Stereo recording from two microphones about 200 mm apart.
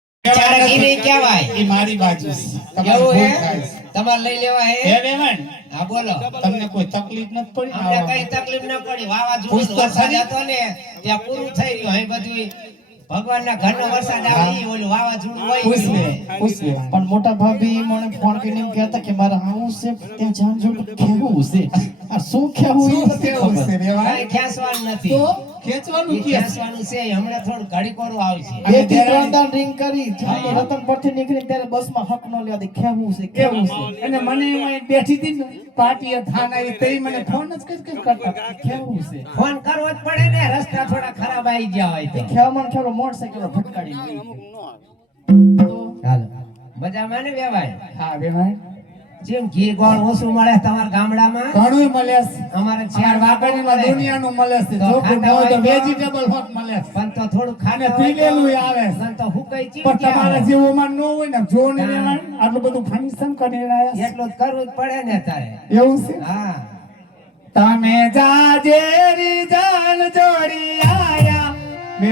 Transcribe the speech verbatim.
ચારક ઈને કહેવાય ઈ મારી બાજુ છે એવું હે તમાર લઈ લેવા હે હે બેમન હા બોલો તમને કોઈ તકલીફ ન પડી અમને કઈ તકલીફ ન પડી વાવાઝોડું વરસાદ હતો ને ત્યાં પૂરું થઈ ગયું હે બધું ભગવાનના ઘરનો વરસાદ આવે ઈ ઓલું વાવાઝોડું હોય પૂછને પૂછને પણ મોટા ભાભી મને ફોન કરીને એમ કહેતા કે મારા હાઉસ છે ત્યાં જાણજો તો કેવું છે આ શું કેવું કેવું છે રેવા ખેંચવાનું નથી તો ખેંચવાનું કે ખેંચવાનું છે હમણાં થોડું ઘડી કોરું આવશે બે ત્રણ રિંગ કરી રતન પરથી નીકળી ત્યારે બસમાં હક નો લે દે કેવું છે કેવું છે અને મને હું બેઠી હતી ને પાટીએ થાન આવી તે મને ફોન જ કઈ કઈ કરતા કેવું છે ફોન કરવો જ પડે ને રસ્તા થોડા ખરાબ આવી ગયા હોય તો ખેમણ ખેરો મોટરસાઇકલ ફટકાડી હાલો મજા માને વેવાય હા વેવાય જેમ ઘી ગોળ ઓછું મળે તમાર ગામડામાં ઘણું મળે અમારે ચાર વાગણીમાં દુનિયાનું મળે છે જો તો વેજીટેબલ હોત મળે પણ તો થોડું ખાને પીલેલું આવે પણ તો હુકાઈ ચીમ પણ તમારે જેવું માં ન હોય ને જો ને આટલું બધું ફંક્શન કરી રહ્યા એટલું જ કરવું જ પડે ને તારે એવું છે હા તમે જાજે રી જાન જોડી આયા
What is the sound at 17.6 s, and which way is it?
A man's voice, 45° left (ahead or behind).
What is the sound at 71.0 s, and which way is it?
Music, 50° left (ahead or behind).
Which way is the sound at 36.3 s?
50° left (ahead or behind).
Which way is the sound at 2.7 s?
45° left (ahead or behind).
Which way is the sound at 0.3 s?
45° left (ahead or behind).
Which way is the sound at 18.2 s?
45° left (ahead or behind).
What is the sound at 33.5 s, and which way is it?
Speech, 45° left (ahead or behind).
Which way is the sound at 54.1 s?
50° left (ahead or behind).